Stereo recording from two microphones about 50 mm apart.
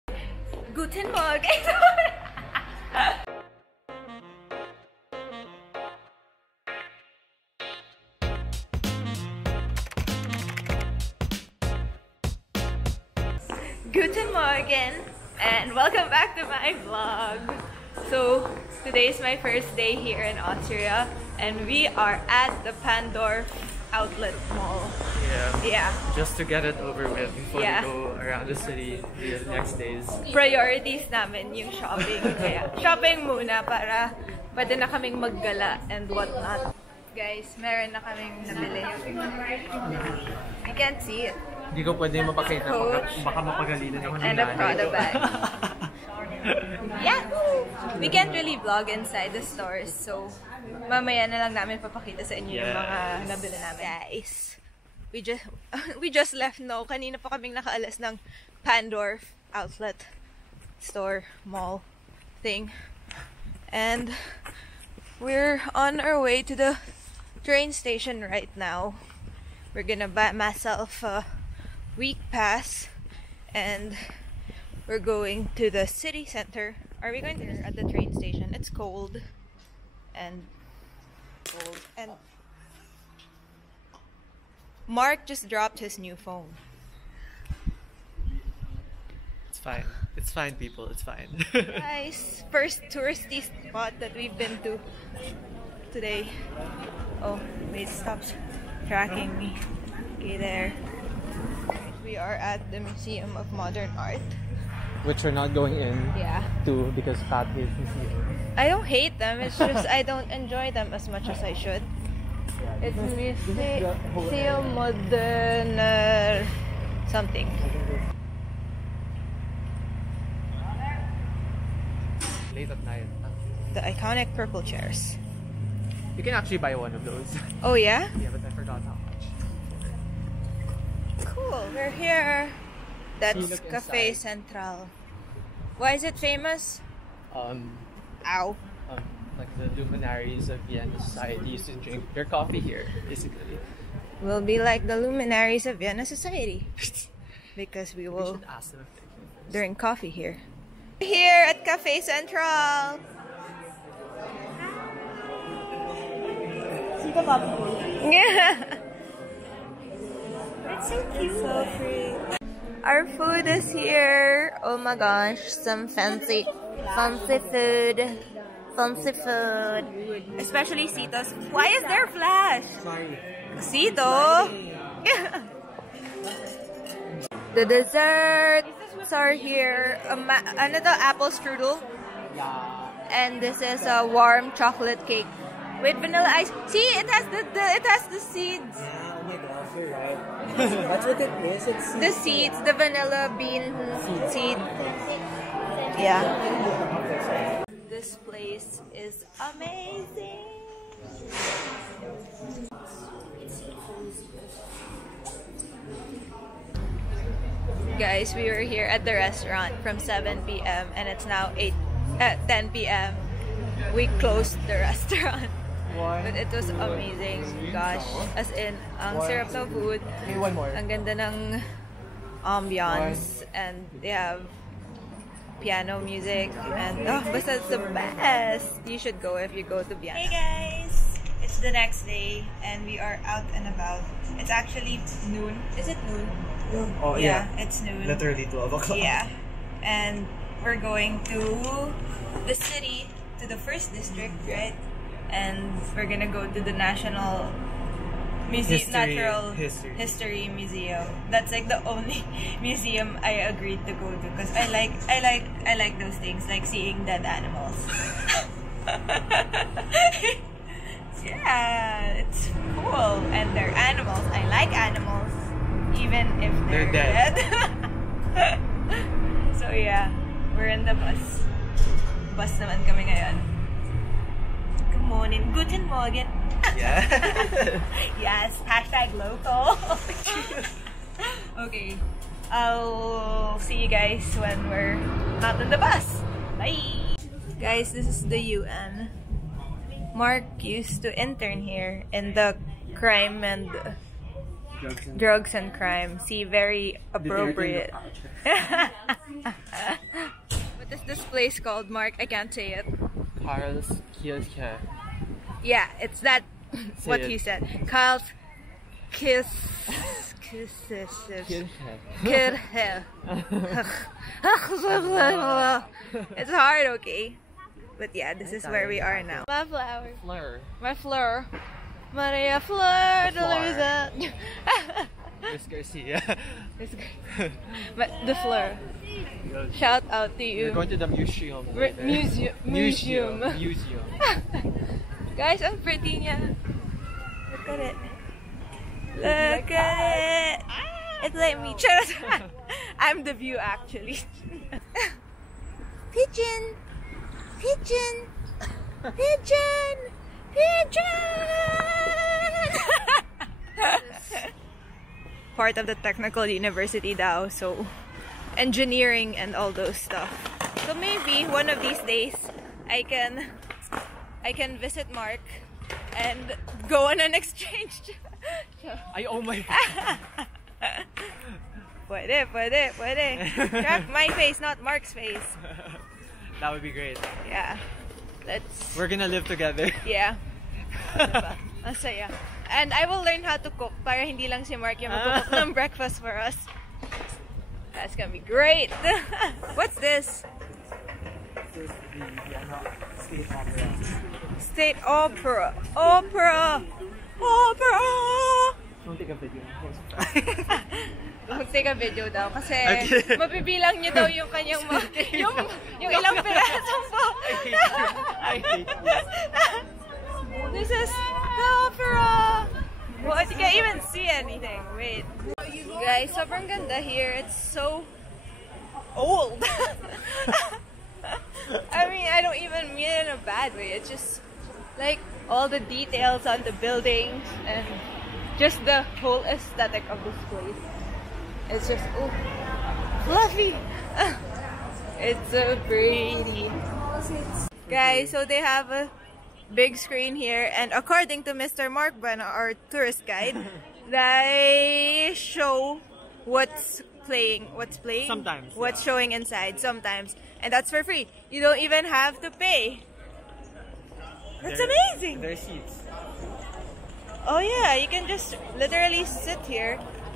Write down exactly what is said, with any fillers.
Guten Morgen. Guten Morgen and welcome back to my vlog. So today is my first day here in Austria and we are at the Pandorf outlet mall. Yeah. Yeah. Just to get it over with before yeah. we go around the city the next days. Priorities namin yung shopping. Kaya shopping muna para pwede na kaming maggala and whatnot. Guys, meron na kaming nabili. You can't see it. Hindi ko pwede mapakita. Baka mapagalitan ako. And a Prada bag. Yeah! We can't really vlog inside the stores, so mamaya na lang namin papakita sa inyo yes. yung mga nabili namin. Guys, we just we just left no. Kanina pa kaming nakaalas ng Pandorf outlet store mall thing. And we're on our way to the train station right now. We're gonna buy myself a week pass and we're going to the city center. Are we going to at the train station? It's cold and cold and Mark just dropped his new phone. It's fine. It's fine, people. It's fine. Nice. First touristy spot that we've been to today. Oh, wait, stop tracking me. Okay, there. We are at the Museum of Modern Art. Which we're not going in yeah. to because Pat hates museums. I don't hate them, it's just I don't enjoy them as much as I should. It's Museum Modern something. Late at night. The iconic purple chairs. You can actually buy one of those. Oh yeah? Yeah, but I forgot how much. Cool, we're here. That's Cafe Central. Why is it famous? Um, Ow. Um, like the luminaries of Vienna society used to drink their coffee here, basically. We'll be like the luminaries of Vienna society. Because we will we should ask them if they can drink coffee here. Here at Cafe Central. Yeah. It's so cute. It's so free. Our food is here. Oh my gosh, some fancy, fancy food, fancy food. Especially Cito's. Why is there flash? Sorry. Cito. The desserts are here. Another apple strudel. And this is a warm chocolate cake with vanilla ice. See, it has the, the it has the seeds. You're right. That's what it is. It's seeds. The seeds, the vanilla bean seed. seed. Yeah. This place is amazing. Guys, we were here at the restaurant from seven p m and it's now eight at ten p m We closed the restaurant. But it was amazing. Gosh, as in, ang sarap ng food. Ang ganda ng ambiance, and they have piano music, and oh, basta it's the best. You should go if you go to Vienna. Hey guys, it's the next day, and we are out and about. It's actually noon. Is it noon? Oh yeah, yeah it's noon. Literally twelve o'clock. Yeah, and we're going to the city. The first district, right? And we're gonna go to the National Muse history, Natural history. History Museum. That's like the only museum I agreed to go to because I like I like I like those things, like seeing dead animals. Yeah, it's cool, and they're animals. I like animals, even if they're, they're dead. dead. So yeah, we're in the bus. Bus naman kami ngayon. Good morning. Guten Morgen. Yeah. Yes. Hashtag local. Okay. I'll see you guys when we're not in the bus. Bye. Guys, this is the U N. Mark used to intern here in the crime and drugs and, drugs and crime. See, very appropriate. What is this place called, Mark? I can't say it. Carl's Kiosque. Yeah, it's that. Say what it. He said. Carl's Kiss. Kisses. It's hard, okay? But yeah, this is where we are now. My flower. Fleur. My fleur. Maria Fleur de Louisa. Miss Garcia. But the fleur. Shout out to you. We're going to the museum. Museum. Museum. Museum. Guys, ang pretty niya. Look at it. Look at it. It's like me. I'm the view actually. Pigeon. Pigeon! Pigeon! Pigeon! Part of the technical university daw, so engineering and all those stuff. So maybe one of these days I can I can visit Mark and go on an exchange. I oh my god. Pwede, pwede, pwede. Track my face, not Mark's face. That would be great. Yeah. Let's... We're gonna live together. Yeah. Diba? Ang saya. And I will learn how to cook para hindi lang si Mark yung mag-cook ng breakfast for us. That's gonna be great. What's this? This is the State Opera. State Opera. Opera! Opera! Don't take a video. Don't take a video daw kasi okay. Mabibilang niyo daw yung kanyang yung, yung ilang pirasong po. I hate you. This is the opera. Well, you can't even see anything. Wait. Guys, sobrang ganda here. It's so old. I mean, I don't even mean it in a bad way. It's just like all the details on the buildings and just the whole aesthetic of this place. It's just oh, fluffy. It's so pretty. Guys, so they have a big screen here, and according to Mister Mark Bueno, our tourist guide, they show what's playing, what's playing, sometimes, what's yeah. showing inside, sometimes, and that's for free. You don't even have to pay. That's there, amazing. There are seats. Oh yeah, you can just literally sit here.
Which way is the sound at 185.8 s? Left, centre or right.
Right.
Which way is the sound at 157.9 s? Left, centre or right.
Left.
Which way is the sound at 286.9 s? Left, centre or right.
Centre.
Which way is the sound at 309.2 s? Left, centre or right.
Centre.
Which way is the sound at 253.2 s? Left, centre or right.
Left.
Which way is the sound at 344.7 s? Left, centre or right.
Centre.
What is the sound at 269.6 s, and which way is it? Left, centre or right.
A woman's voice, centre.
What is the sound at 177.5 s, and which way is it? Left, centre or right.
Speech, right.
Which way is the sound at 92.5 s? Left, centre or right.
Centre.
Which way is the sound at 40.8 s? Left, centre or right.
Centre.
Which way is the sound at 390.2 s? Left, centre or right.
Right.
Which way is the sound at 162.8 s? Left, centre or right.
Right.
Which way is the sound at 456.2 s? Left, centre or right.
Centre.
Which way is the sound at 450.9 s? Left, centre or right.
Left.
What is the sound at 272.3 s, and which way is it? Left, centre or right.
A woman's voice, left.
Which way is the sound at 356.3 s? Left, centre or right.
Left.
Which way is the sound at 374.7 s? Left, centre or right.
Centre.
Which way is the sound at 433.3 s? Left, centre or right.
Left.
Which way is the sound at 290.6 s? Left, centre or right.
Left.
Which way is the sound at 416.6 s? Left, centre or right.
Centre.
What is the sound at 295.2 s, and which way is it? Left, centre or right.
Speech, left.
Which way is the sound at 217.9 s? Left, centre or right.
Centre.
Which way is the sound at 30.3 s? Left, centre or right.
Centre.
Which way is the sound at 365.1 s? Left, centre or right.
Centre.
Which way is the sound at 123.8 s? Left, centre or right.
Left.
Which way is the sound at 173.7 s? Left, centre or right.
Centre.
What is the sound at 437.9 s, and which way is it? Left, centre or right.
Speech, centre.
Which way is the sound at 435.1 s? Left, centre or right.
Centre.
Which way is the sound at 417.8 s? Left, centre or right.
Left.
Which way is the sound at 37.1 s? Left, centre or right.
Centre.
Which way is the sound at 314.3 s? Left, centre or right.
Left.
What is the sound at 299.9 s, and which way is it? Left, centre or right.
Cough, left.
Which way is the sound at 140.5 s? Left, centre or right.
Left.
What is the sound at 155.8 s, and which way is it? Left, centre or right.
Music, left.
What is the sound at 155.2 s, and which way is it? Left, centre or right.
Music, centre.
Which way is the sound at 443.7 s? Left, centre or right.
Left.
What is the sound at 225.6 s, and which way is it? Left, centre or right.
Speech, centre.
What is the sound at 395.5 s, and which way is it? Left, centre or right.
Speech, left.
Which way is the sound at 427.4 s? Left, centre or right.
Left.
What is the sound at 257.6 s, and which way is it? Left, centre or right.
Speech, left.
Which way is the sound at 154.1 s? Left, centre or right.
Left.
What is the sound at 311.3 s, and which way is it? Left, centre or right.
Speech, centre.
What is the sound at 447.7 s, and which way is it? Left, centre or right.
A woman's voice, left.